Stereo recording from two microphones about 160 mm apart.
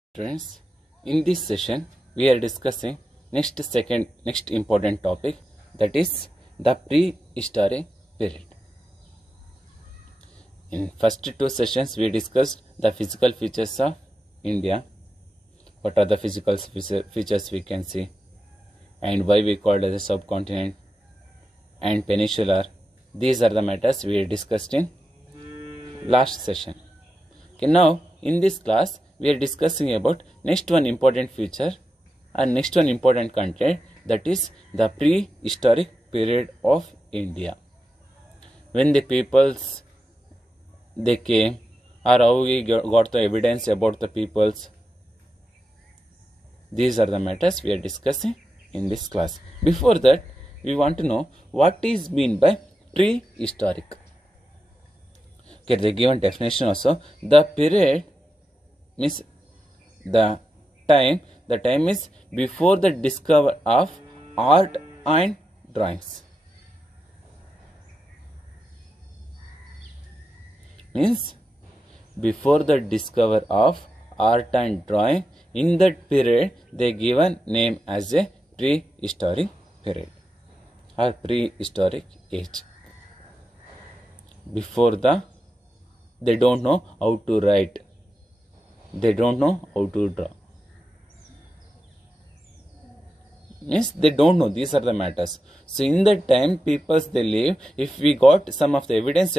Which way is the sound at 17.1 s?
Centre (ahead or behind).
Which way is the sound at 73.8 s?
5° left (ahead or behind).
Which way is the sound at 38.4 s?
5° left (ahead or behind).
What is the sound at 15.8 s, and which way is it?
Speech, 35° right (ahead or behind).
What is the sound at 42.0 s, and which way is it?
Speech, 5° left (ahead or behind).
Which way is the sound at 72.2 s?
5° left (ahead or behind).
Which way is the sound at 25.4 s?
30° right (ahead or behind).